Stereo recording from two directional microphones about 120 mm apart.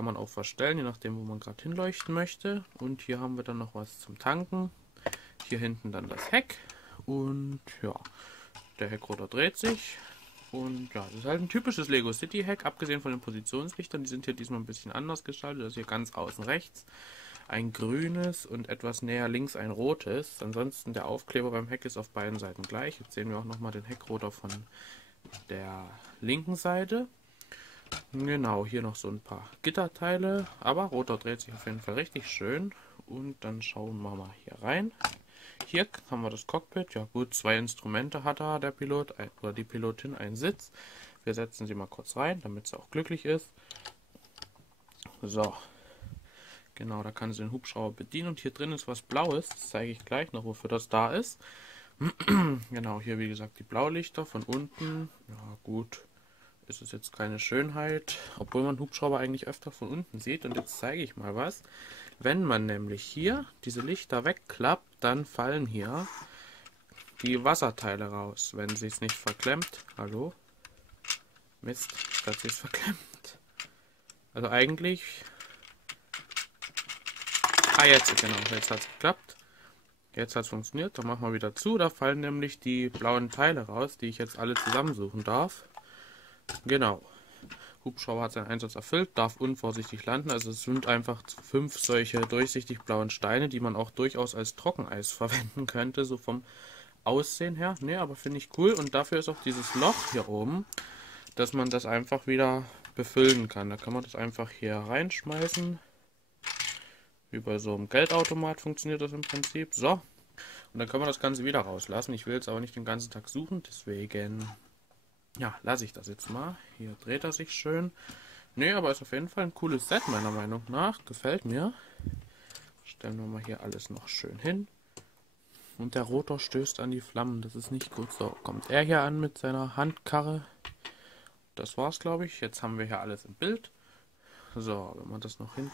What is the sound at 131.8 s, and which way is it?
Speech, 20° right (ahead or behind).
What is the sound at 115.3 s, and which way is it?
Speech, 25° right (ahead or behind).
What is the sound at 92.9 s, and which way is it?
Speech, 15° right (ahead or behind).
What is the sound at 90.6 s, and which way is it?
Speech, 15° right (ahead or behind).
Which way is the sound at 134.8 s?
20° right (ahead or behind).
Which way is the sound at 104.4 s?
5° right (ahead or behind).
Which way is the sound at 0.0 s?
25° right (ahead or behind).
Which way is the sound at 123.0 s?
20° right (ahead or behind).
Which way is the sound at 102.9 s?
30° right (ahead or behind).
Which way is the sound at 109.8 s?
15° right (ahead or behind).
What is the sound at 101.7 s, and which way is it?
Speech, 5° right (ahead or behind).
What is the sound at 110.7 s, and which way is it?
Speech, 25° right (ahead or behind).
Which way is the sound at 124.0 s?
10° right (ahead or behind).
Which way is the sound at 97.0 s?
25° right (ahead or behind).